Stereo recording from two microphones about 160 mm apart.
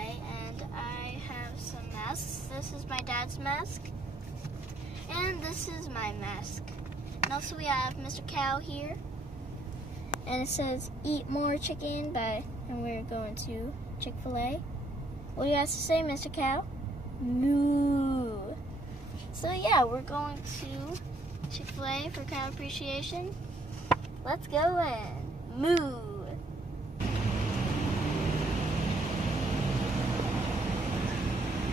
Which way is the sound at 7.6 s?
5° left (ahead or behind).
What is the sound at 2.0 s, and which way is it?
Vehicle, 10° left (ahead or behind).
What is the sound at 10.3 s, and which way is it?
Speech, 40° left (ahead or behind).